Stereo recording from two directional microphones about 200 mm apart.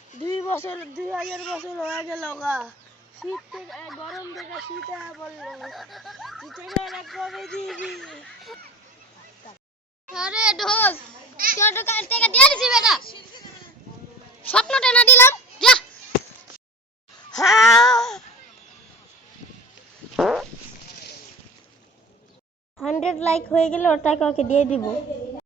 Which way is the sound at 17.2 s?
15° left (ahead or behind).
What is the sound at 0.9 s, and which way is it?
Speech, 5° right (ahead or behind).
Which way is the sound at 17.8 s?
Centre (ahead or behind).